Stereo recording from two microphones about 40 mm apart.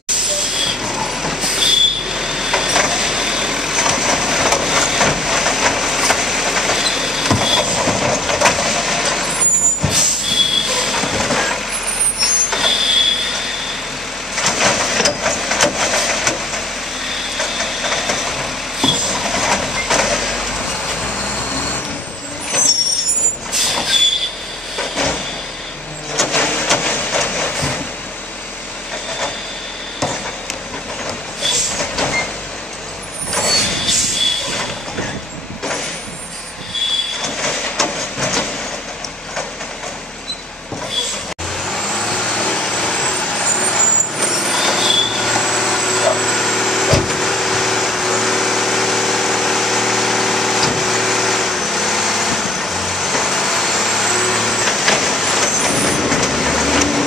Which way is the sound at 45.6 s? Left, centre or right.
Centre.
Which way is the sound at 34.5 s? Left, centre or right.
Centre.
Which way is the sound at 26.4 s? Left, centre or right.
Left.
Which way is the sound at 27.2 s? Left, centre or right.
Left.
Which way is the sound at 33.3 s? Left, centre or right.
Centre.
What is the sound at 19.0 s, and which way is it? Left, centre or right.
Vehicle, centre.